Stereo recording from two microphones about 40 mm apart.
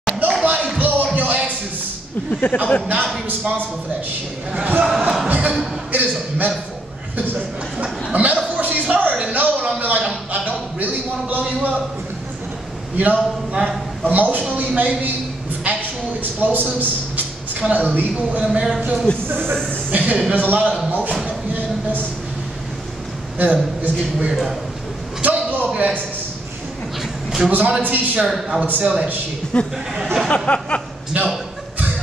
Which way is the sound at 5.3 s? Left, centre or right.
Right.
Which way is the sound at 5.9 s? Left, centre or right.
Right.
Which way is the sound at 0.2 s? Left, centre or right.
Right.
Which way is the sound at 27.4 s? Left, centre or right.
Right.